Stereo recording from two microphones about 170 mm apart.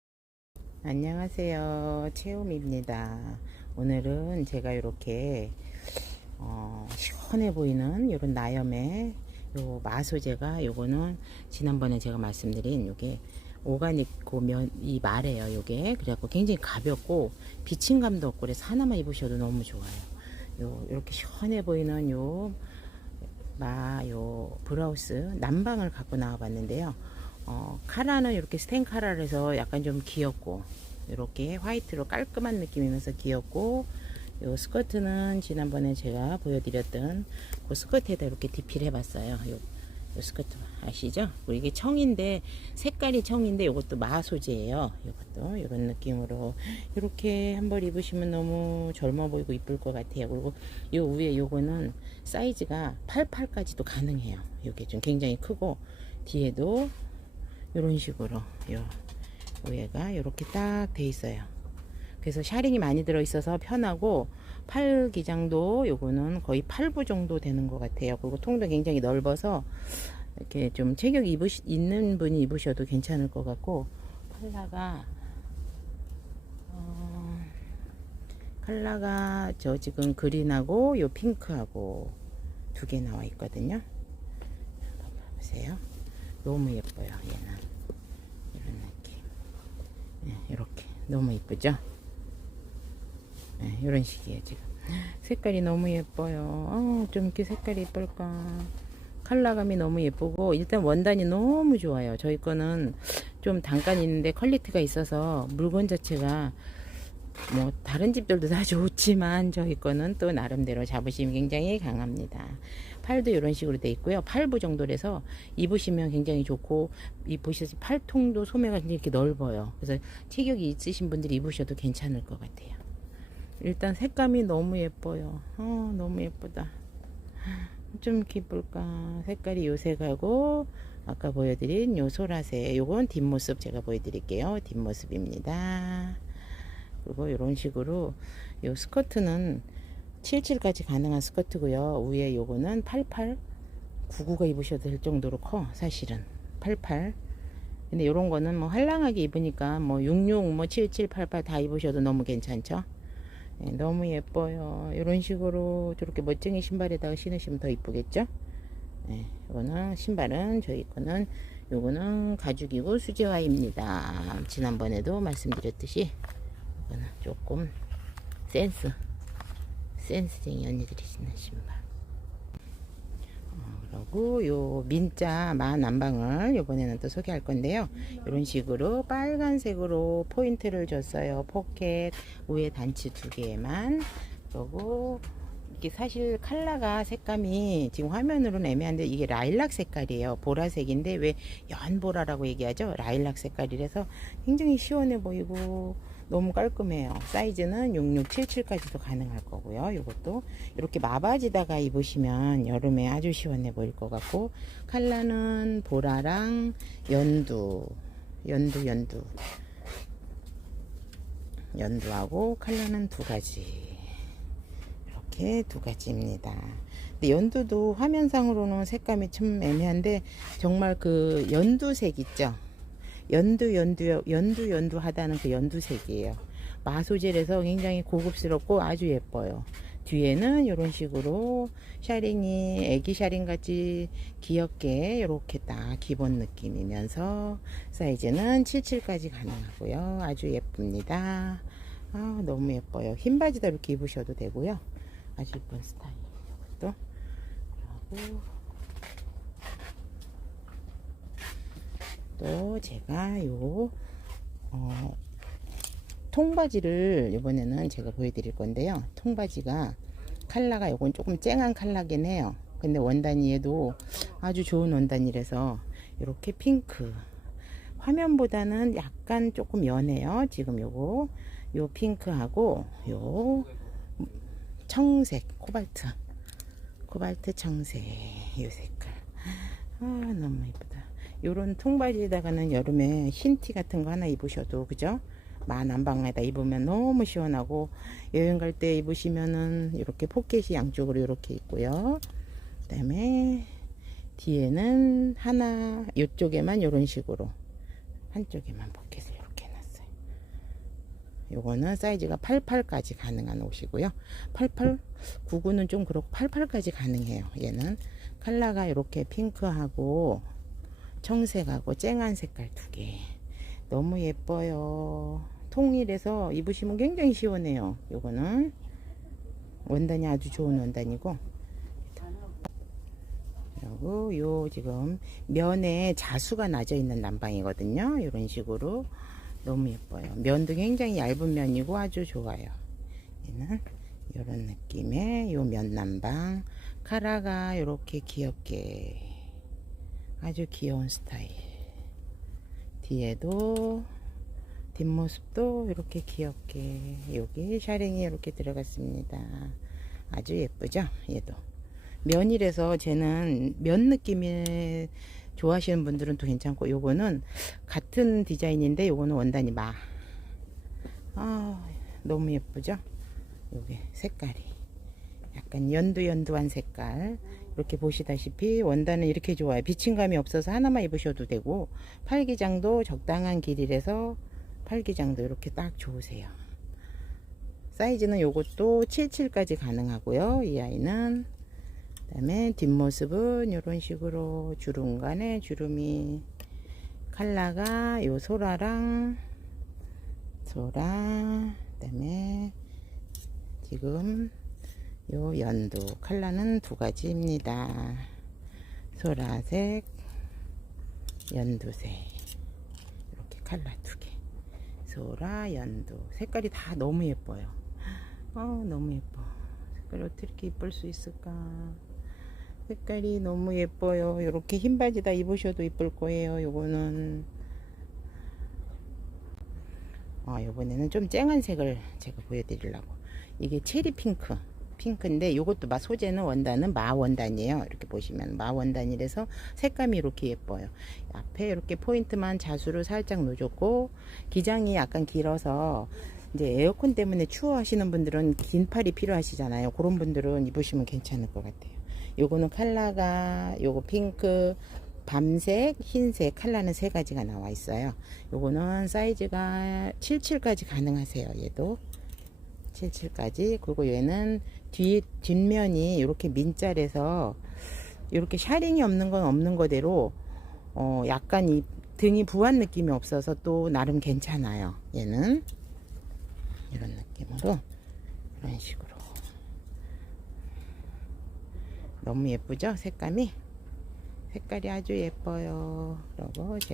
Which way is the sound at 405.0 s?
10° right (ahead or behind).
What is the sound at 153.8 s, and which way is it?
Speech, 15° right (ahead or behind).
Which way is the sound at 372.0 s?
5° right (ahead or behind).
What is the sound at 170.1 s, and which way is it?
Speech, 5° right (ahead or behind).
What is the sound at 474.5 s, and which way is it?
Speech, 5° right (ahead or behind).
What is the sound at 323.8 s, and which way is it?
Speech, 15° right (ahead or behind).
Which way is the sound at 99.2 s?
15° right (ahead or behind).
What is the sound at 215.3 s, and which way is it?
Speech, 20° right (ahead or behind).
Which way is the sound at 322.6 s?
Centre (ahead or behind).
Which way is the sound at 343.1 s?
5° right (ahead or behind).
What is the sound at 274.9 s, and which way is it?
A woman's voice, 25° right (ahead or behind).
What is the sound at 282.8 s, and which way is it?
A woman's voice, 30° right (ahead or behind).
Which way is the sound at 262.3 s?
25° right (ahead or behind).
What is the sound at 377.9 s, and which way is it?
A woman's voice, 20° right (ahead or behind).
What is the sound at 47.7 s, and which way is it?
Speech, 35° right (ahead or behind).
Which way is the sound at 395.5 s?
20° right (ahead or behind).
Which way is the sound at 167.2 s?
15° right (ahead or behind).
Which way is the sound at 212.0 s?
20° right (ahead or behind).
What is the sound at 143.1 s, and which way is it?
Speech, 10° right (ahead or behind).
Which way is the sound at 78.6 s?
20° right (ahead or behind).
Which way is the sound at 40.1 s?
30° right (ahead or behind).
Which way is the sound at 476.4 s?
15° right (ahead or behind).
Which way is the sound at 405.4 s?
10° right (ahead or behind).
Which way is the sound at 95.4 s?
5° right (ahead or behind).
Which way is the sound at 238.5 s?
20° right (ahead or behind).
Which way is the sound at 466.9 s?
25° right (ahead or behind).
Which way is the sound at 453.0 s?
10° right (ahead or behind).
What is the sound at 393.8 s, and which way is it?
Speech, 20° right (ahead or behind).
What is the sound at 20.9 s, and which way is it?
Speech, 20° right (ahead or behind).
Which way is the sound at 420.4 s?
5° right (ahead or behind).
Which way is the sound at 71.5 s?
15° right (ahead or behind).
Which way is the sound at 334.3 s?
15° right (ahead or behind).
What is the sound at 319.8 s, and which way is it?
Speech, 20° right (ahead or behind).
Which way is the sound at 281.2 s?
10° right (ahead or behind).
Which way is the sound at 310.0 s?
30° right (ahead or behind).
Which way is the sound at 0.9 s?
15° right (ahead or behind).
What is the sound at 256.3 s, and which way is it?
Speech, 25° right (ahead or behind).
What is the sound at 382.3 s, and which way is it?
Speech, 15° right (ahead or behind).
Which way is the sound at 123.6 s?
10° right (ahead or behind).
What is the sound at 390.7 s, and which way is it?
Speech, 25° right (ahead or behind).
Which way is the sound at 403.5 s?
15° right (ahead or behind).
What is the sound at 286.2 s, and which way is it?
Speech, 10° right (ahead or behind).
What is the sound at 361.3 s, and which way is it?
A woman's voice, 15° right (ahead or behind).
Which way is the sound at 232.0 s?
5° right (ahead or behind).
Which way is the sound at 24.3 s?
20° right (ahead or behind).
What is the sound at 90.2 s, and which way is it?
Speech, 15° right (ahead or behind).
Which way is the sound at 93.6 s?
15° right (ahead or behind).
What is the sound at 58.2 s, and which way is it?
Speech, centre (ahead or behind).